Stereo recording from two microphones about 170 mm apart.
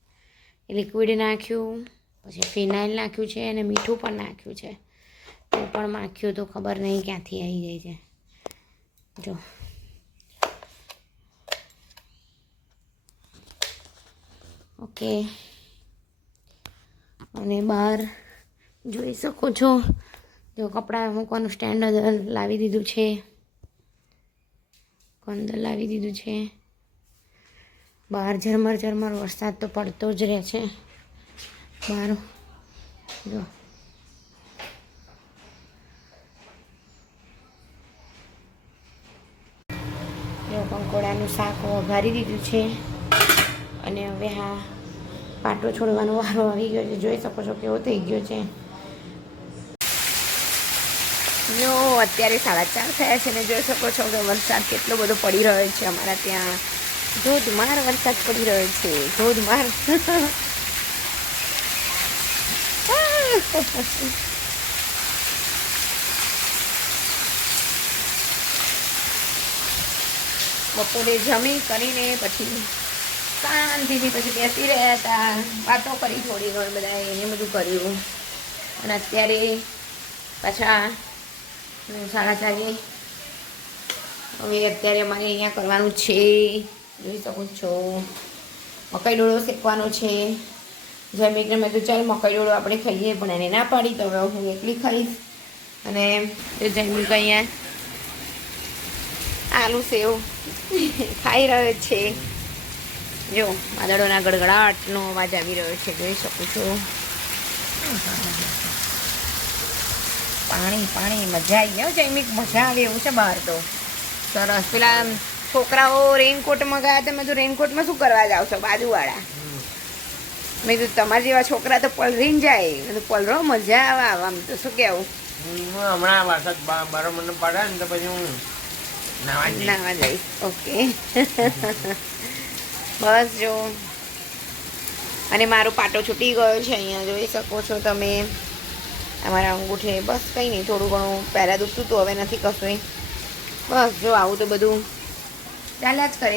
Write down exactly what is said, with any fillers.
Liquid નાખ્યું, પછી ફિનાઇલ નાખ્યું છે અને મીઠું પણ નાખ્યું છે. તો પણ માખ્યું તો ખબર નહીં ક્યાંથી આવી ગઈ છે. જો ઓકે, અને બહાર જોઈ શકો છો, જો કપડાં મૂકવાનું સ્ટેન્ડ લાવી દીધું છે, અંદર લાવી દીધું છે. બહાર ઝરમર ઝરમર વરસાદ તો પડતો જ રહે છે બહાર. જો કંકોડાનું શાક વઘારી દીધું છે અને હવે આ પાટો છોડવાનો વારો આવી ગયો છે. જોઈ શકો છો કેવો થઈ ગયો છે. જો અત્યારે સાડા ચાર થયા છે ને જોઈ શકો છો કે વરસાદ કેટલો બધો પડી રહ્યો છે. અમારા ત્યાં ધોધમાર વરસાદ પડી રહ્યો છે, ધોધમાર. બપોરે જમી કરીને પછી શાંતિથી પછી બેસી રહ્યા હતા, વાતો કરી થોડી ઘણી, બધા એને બધું કર્યું. અને અત્યારે પાછા સાડા ચારે હવે અત્યારે અમારે અહીંયા કરવાનું છે. જોઈ શકો છો મકાઈ ડોળો શેકવાનો છે. જમીને મેં તો ચાલ મકાઈ ડોળો આપણે ખાઈએ, પણ એને ના પાડી તો હવે હું એકલી ખાઈશ. અને જમીન અહીંયા આલુ સેવ ખાઈ રહ્યો છે. જો વાદળોના ગડગડાટનો અવાજ આવી રહ્યો છે, જોઈ શકો છો. પાણી પાણી મજા આવી જાય જૈમિક, મજા આવે એવું છે બહાર તો સરસ. પેલા છોકરાઓ રેઇનકોટમાં ગયા તમે તો રેઇનકોટમાં શું કરવા જાવ છો બાજુવાળા? મેં કીધું તમારા જેવા છોકરા તો પલરીને જાય. મેં તો પલરો મજા આવે આમ તો શું કહેવું. હમણાં વરસાદ બારો મને પડે ને તો પછી હું નાવા જઈશ. ઓકે બસ જો, અને મારો પાટો છૂટી ગયો છે અહીંયા જોઈ શકો છો તમે. અમારા અંગૂઠે બસ કંઈ નહીં, થોડું ઘણું પહેલાં દુખતું હતું, હવે નથી કશું. બસ જો આવું તો બધું ચાલ્યા જ કરે.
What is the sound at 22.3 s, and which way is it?
Speech, 10° left (ahead or behind).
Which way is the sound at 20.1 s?
20° left (ahead or behind).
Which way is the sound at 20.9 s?
15° left (ahead or behind).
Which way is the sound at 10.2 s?
Centre (ahead or behind).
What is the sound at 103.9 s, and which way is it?
A woman's voice, 25° left (ahead or behind).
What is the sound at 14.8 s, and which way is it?
Speech, centre (ahead or behind).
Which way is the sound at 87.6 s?
35° left (ahead or behind).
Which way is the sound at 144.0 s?
15° left (ahead or behind).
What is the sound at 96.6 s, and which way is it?
Speech, centre (ahead or behind).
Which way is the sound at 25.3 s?
5° left (ahead or behind).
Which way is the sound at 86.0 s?
70° left (ahead or behind).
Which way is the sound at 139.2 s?
5° left (ahead or behind).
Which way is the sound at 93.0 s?
35° left (ahead or behind).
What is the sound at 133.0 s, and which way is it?
Speech, 5° left (ahead or behind).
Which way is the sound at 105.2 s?
15° left (ahead or behind).